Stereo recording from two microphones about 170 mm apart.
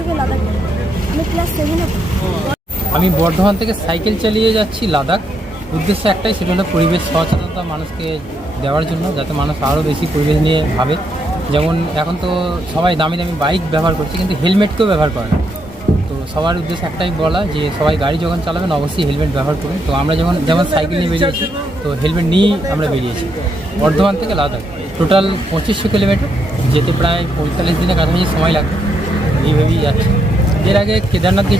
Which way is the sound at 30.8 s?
30° right (ahead or behind).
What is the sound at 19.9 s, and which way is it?
A man's voice, 30° right (ahead or behind).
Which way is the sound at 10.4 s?
30° right (ahead or behind).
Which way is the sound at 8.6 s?
30° right (ahead or behind).